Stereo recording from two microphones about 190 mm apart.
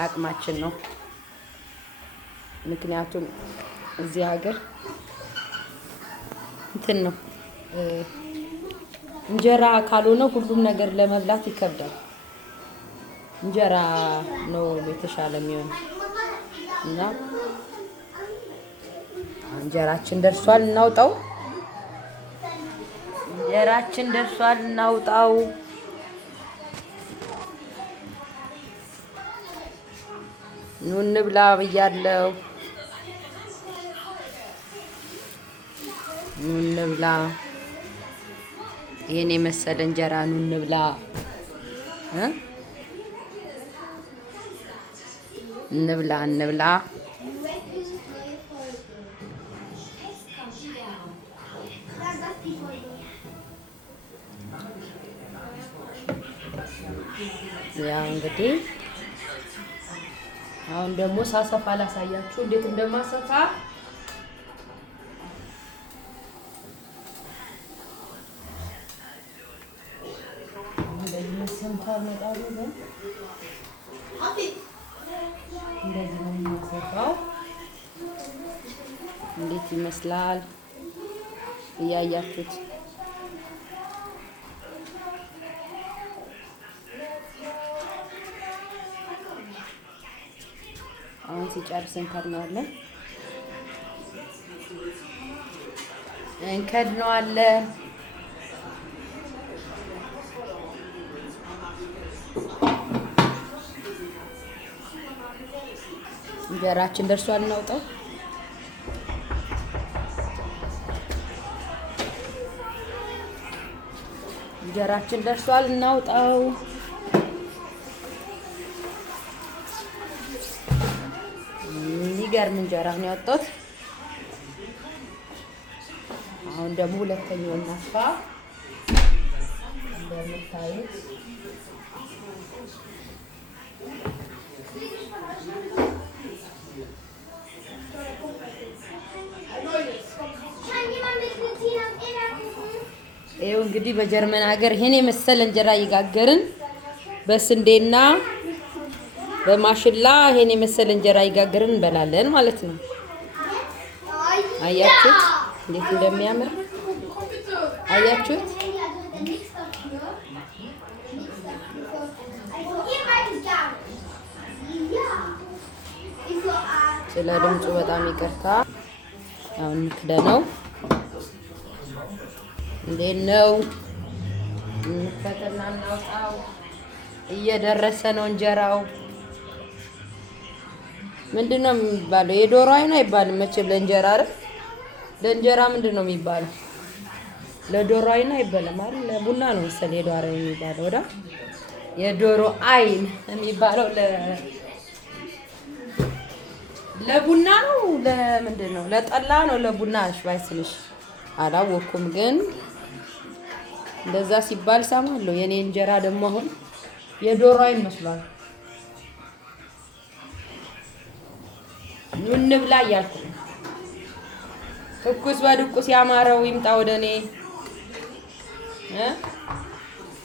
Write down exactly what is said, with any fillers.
አቅማችን ነው። ምክንያቱም እዚህ ሀገር እንትን ነው እንጀራ ካልሆነ ሁሉም ነገር ለመብላት ይከብዳል። እንጀራ ነው የተሻለ የሚሆነው እና እንጀራችን ደርሷል፣ እናውጣው። እንጀራችን ደርሷል፣ እናውጣው። ኑ እንብላ ብያለሁ። ኑ እንብላ። ይሄን የመሰለ እንጀራ ኑ እንብላ እ እንብላ እንብላ። ያ እንግዲህ አሁን ደግሞ ሳሰፋ ላሳያችሁ እንዴት እንደማሰፋ። እንደዚህ ሰምታር መጣሉ ነው። እንደዚህ ነው የማሰፋው። እንዴት ይመስላል እያያችሁት? አሁን ሲጨርስ እንከድነዋለን እንከድነዋለን። እንጀራችን ደርሷል፣ እናውጣው። እንጀራችን ደርሷል፣ እናውጣው። የሚገርም እንጀራ ነው ያወጣሁት። አሁን ደግሞ ሁለተኛው እናስፋ። እንደምታዩት ይኸው እንግዲህ በጀርመን ሀገር ይሄን የመሰለ እንጀራ ይጋገርን በስንዴና በማሽላ ይሄን የመሰለ እንጀራ ይጋገርን እንበላለን ማለት ነው። አያችሁት እንዴት እንደሚያምር? አያችሁት? ስለ ድምፁ በጣም ይቅርታ። አሁን እንክደነው። እንዴት ነው? እንፈተና እናውጣው። እየደረሰ ነው እንጀራው። ምንድነው የሚባለው? የዶሮ አይን አይባልም መቼም ለእንጀራ አይደል? ለእንጀራ ምንድነው የሚባለው? ለዶሮ አይን አይባልም አይደል? ለቡና ነው መሰለኝ የዶሮ አይን የሚባለው። ወዳ የዶሮ አይን የሚባለው ለ ለቡና ነው። ለምንድነው? ለጠላ ነው። ለቡና አሽባይስልሽ አላወኩም፣ ግን እንደዛ ሲባል ሰማለሁ። የኔ እንጀራ ደግሞ አሁን የዶሮ አይን መስሏል። ኑ እንብላ እያልኩ ትኩስ በድቁስ ያማረው ይምጣ ወደ እኔ እ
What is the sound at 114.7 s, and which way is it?
Speech, 10° left (ahead or behind).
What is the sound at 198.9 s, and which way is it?
A woman's voice, centre (ahead or behind).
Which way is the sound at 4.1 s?
30° left (ahead or behind).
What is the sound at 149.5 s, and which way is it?
A woman's voice, 30° left (ahead or behind).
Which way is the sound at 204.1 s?
25° left (ahead or behind).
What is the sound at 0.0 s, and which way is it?
Speech, 10° left (ahead or behind).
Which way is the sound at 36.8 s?
20° left (ahead or behind).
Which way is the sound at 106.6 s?
20° left (ahead or behind).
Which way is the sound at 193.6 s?
30° left (ahead or behind).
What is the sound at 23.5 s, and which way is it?
A woman's voice, 5° right (ahead or behind).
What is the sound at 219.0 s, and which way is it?
Speech, 35° left (ahead or behind).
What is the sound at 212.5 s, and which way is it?
Speech, 35° left (ahead or behind).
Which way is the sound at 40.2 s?
25° left (ahead or behind).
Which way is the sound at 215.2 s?
30° left (ahead or behind).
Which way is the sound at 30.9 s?
20° left (ahead or behind).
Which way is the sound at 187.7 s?
30° left (ahead or behind).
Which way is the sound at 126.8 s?
25° left (ahead or behind).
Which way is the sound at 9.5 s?
30° left (ahead or behind).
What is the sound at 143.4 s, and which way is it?
A woman's voice, 10° left (ahead or behind).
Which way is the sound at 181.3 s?
25° left (ahead or behind).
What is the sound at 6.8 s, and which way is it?
Speech, 40° left (ahead or behind).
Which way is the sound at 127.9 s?
40° left (ahead or behind).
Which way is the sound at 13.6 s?
35° left (ahead or behind).